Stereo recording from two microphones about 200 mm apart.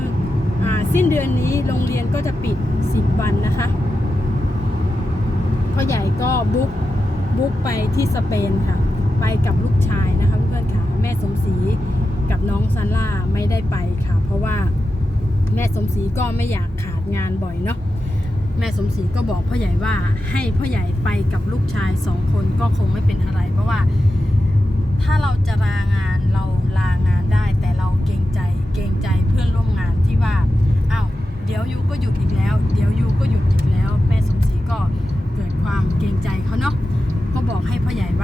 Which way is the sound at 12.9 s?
15° left (ahead or behind).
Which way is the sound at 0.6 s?
10° left (ahead or behind).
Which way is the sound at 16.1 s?
10° left (ahead or behind).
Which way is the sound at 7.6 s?
15° left (ahead or behind).